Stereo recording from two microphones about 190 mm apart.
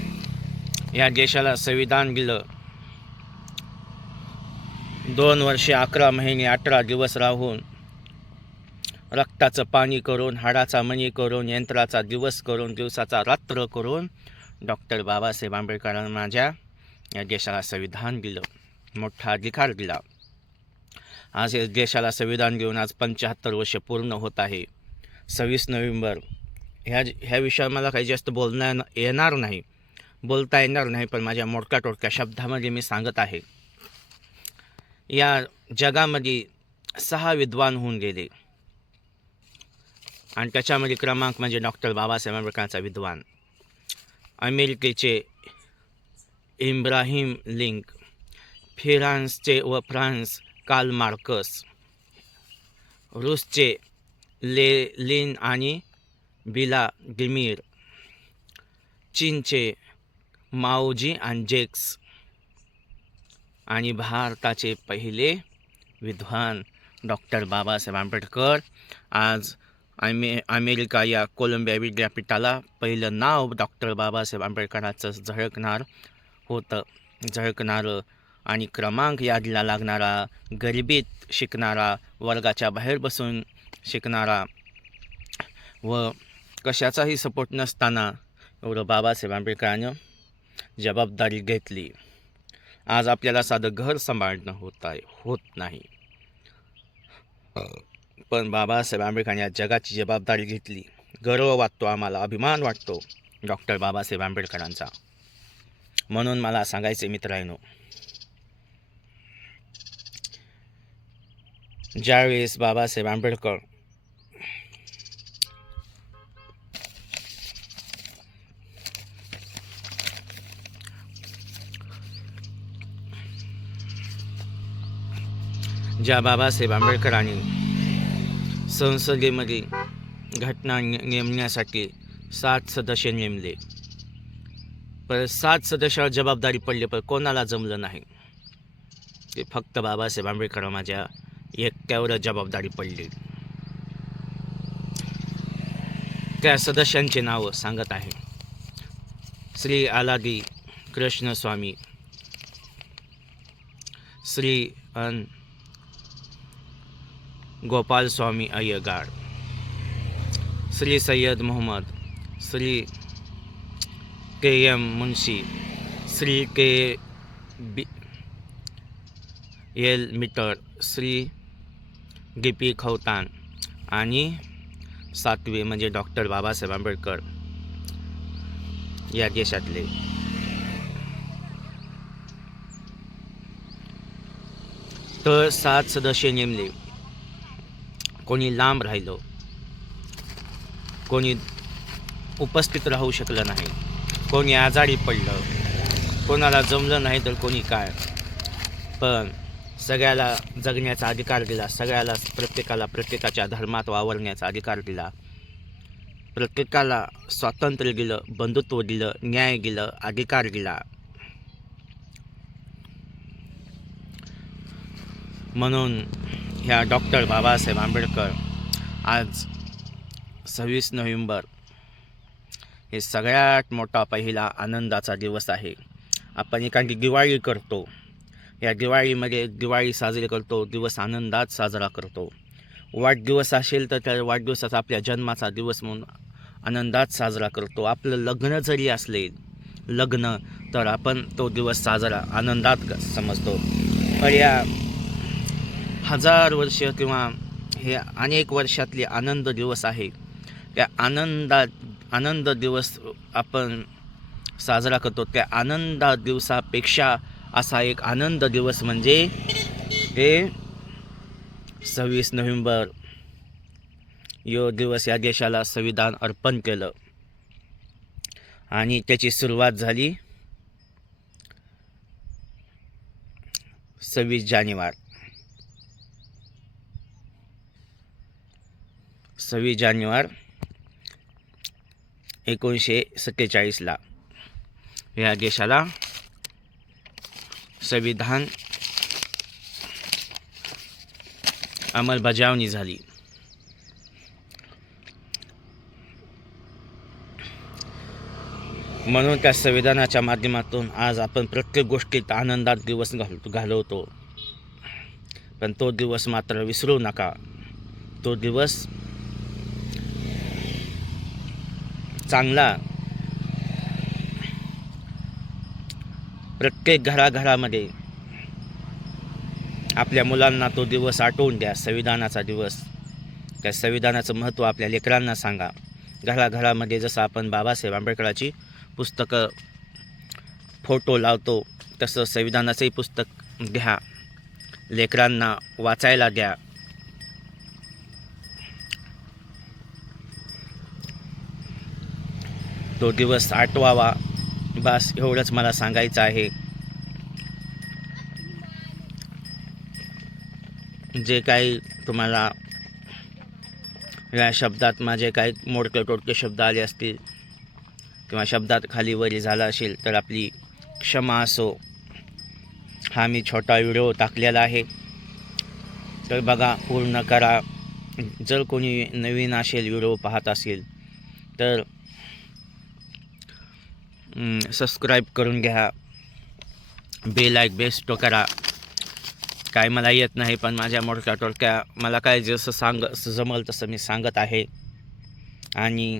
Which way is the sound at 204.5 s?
5° left (ahead or behind).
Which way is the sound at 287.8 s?
Centre (ahead or behind).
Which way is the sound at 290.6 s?
55° right (ahead or behind).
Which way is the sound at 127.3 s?
35° left (ahead or behind).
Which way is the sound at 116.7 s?
65° right (ahead or behind).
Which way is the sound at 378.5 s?
15° right (ahead or behind).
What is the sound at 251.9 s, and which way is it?
A man's voice, centre (ahead or behind).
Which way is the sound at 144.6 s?
25° left (ahead or behind).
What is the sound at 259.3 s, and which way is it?
Vehicle, 40° left (ahead or behind).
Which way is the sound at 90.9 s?
5° left (ahead or behind).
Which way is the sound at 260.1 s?
5° left (ahead or behind).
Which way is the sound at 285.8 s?
55° right (ahead or behind).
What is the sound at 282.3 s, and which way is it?
Speech, 5° left (ahead or behind).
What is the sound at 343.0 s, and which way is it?
Speech, 5° left (ahead or behind).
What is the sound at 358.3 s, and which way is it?
Speech, 5° left (ahead or behind).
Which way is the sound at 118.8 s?
65° right (ahead or behind).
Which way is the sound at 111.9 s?
5° left (ahead or behind).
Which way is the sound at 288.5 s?
45° right (ahead or behind).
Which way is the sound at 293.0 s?
30° right (ahead or behind).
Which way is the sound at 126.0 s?
5° right (ahead or behind).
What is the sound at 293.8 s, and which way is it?
Bird, 20° right (ahead or behind).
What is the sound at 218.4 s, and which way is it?
Vehicle, 25° left (ahead or behind).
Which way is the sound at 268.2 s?
5° left (ahead or behind).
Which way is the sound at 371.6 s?
10° left (ahead or behind).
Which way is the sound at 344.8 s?
5° left (ahead or behind).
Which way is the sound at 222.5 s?
5° left (ahead or behind).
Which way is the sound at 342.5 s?
40° left (ahead or behind).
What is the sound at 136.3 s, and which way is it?
Speech, 5° left (ahead or behind).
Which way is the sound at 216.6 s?
Centre (ahead or behind).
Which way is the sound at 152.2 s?
45° right (ahead or behind).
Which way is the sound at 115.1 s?
20° right (ahead or behind).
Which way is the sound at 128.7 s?
Centre (ahead or behind).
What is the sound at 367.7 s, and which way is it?
Vehicle, 35° left (ahead or behind).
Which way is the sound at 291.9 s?
5° left (ahead or behind).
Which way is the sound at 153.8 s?
Centre (ahead or behind).